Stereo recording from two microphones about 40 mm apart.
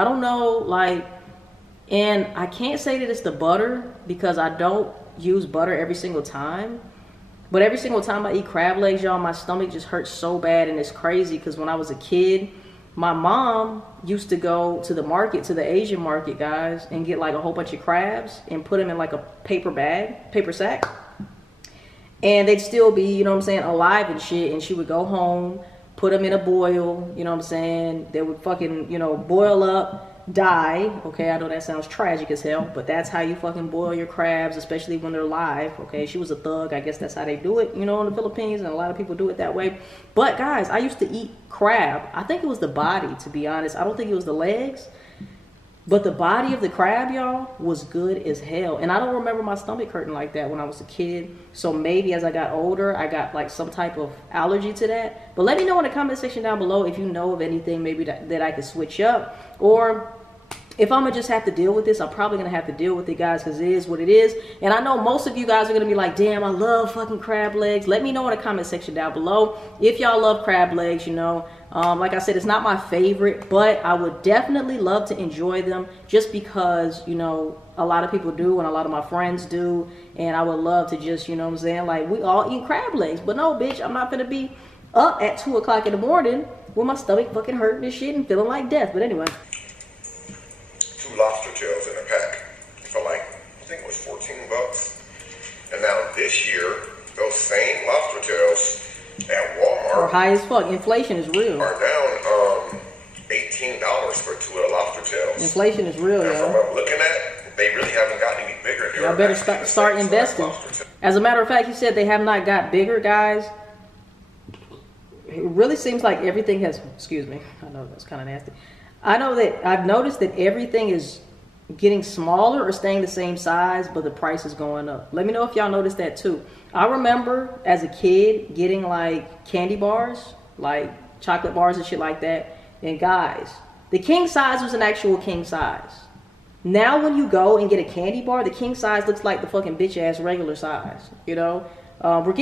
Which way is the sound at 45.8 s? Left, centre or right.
Centre.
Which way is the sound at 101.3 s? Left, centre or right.
Left.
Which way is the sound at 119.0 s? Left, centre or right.
Centre.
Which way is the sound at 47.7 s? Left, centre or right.
Centre.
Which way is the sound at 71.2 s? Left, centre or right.
Centre.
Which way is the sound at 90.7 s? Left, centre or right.
Left.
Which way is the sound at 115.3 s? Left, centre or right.
Centre.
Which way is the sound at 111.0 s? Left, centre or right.
Centre.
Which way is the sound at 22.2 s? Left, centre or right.
Centre.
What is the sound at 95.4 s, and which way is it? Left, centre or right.
A man's voice, left.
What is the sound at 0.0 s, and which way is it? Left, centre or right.
A man's voice, centre.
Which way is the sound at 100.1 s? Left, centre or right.
Centre.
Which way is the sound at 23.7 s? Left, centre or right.
Centre.